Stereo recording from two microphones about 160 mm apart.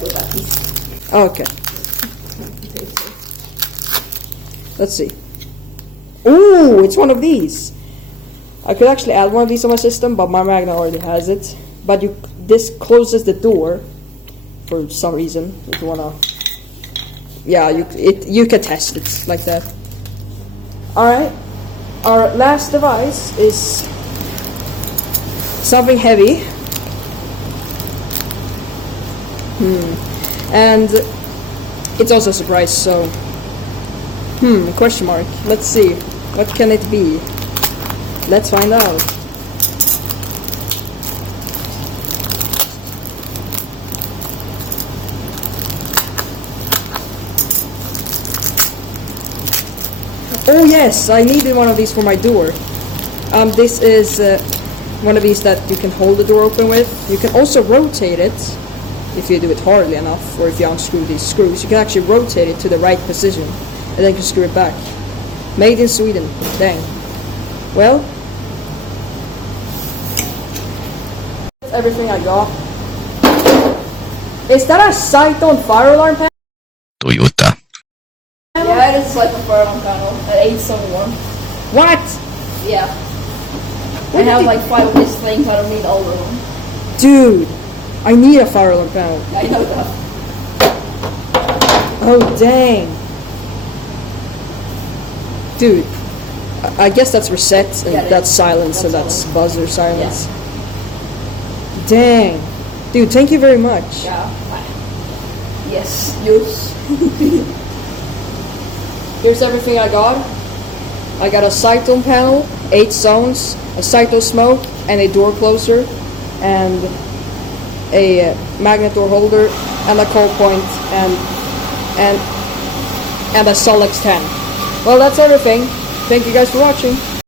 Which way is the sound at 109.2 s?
35° left (ahead or behind).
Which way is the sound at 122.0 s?
55° left (ahead or behind).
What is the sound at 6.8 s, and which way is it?
Speech, 50° left (ahead or behind).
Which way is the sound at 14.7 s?
45° left (ahead or behind).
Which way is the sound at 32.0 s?
75° left (ahead or behind).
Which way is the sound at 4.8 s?
65° left (ahead or behind).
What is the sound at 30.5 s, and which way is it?
Speech, 70° left (ahead or behind).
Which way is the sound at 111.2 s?
50° left (ahead or behind).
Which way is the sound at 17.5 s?
60° left (ahead or behind).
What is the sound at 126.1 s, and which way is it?
A woman's voice, 50° left (ahead or behind).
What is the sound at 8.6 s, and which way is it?
Speech, 40° left (ahead or behind).